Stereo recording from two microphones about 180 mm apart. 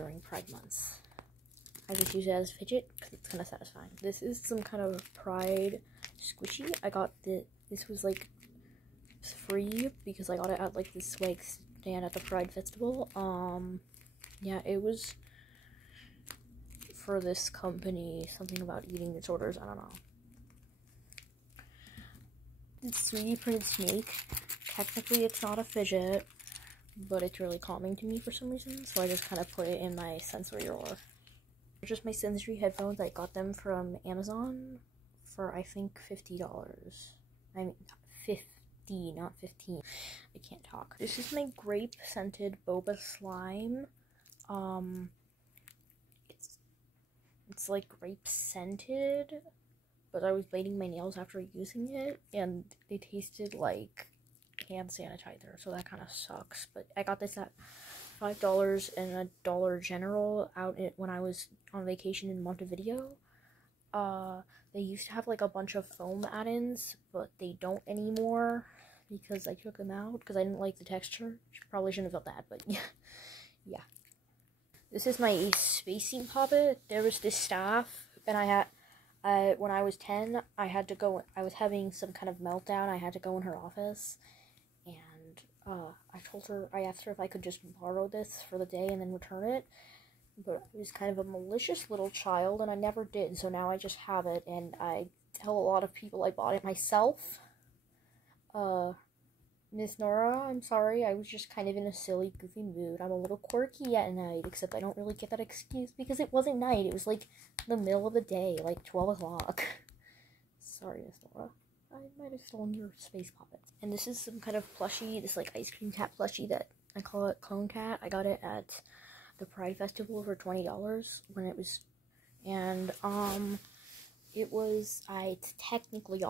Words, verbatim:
during Pride months. I just use it as a fidget because it's kind of satisfying. This is some kind of Pride squishy. I got the, this was like free because I got it at like this swag stand at the Pride Festival. Um, yeah, it was for this company, something about eating disorders, I don't know. This three D printed snake, technically it's not a fidget, but it's really calming to me for some reason, so I just kind of put it in my sensory drawer. Just my sensory headphones, I got them from Amazon for I think fifty dollars. I mean, fifty, not fifteen. I can't talk. This is my grape scented boba slime. Um, it's, it's like grape scented, but I was biting my nails after using it, and they tasted like hand sanitizer, so that kind of sucks. But I got this at five dollars in a Dollar General out in, when I was on vacation in Montevideo. Uh, they used to have like a bunch of foam add-ins, but they don't anymore because I took them out because I didn't like the texture. Probably shouldn't have felt that, but yeah. yeah. This is my spacing puppet. There was this staff, and I had, uh, when I was ten, I had to go, I was having some kind of meltdown. I had to go in her office, and uh, I told her, I asked her if I could just borrow this for the day and then return it. But I was kind of a malicious little child, and I never did, so now I just have it, and I tell a lot of people I bought it myself. Uh, Miss Nora, I'm sorry, I was just kind of in a silly, goofy mood. I'm a little quirky at night, except I don't really get that excuse, because it wasn't night, it was like the middle of the day, like twelve o'clock. Sorry, Miss Nora. I might have stolen your space puppets. And this is some kind of plushie, this like ice cream cat plushie that I call it Cone Cat. I got it at the Pride Festival for twenty dollars when it was, and um, it was, I, it's technically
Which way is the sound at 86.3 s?
5° left (ahead or behind).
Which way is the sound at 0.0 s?
5° left (ahead or behind).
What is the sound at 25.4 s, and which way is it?
Speech, 10° left (ahead or behind).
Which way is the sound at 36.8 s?
15° right (ahead or behind).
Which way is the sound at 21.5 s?
20° left (ahead or behind).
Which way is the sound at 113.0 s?
5° right (ahead or behind).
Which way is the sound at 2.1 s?
10° right (ahead or behind).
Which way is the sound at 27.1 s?
5° right (ahead or behind).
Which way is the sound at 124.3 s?
20° right (ahead or behind).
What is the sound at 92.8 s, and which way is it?
A woman's voice, 25° left (ahead or behind).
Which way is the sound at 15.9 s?
Centre (ahead or behind).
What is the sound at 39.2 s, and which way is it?
Speech, 10° left (ahead or behind).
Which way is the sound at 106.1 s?
25° left (ahead or behind).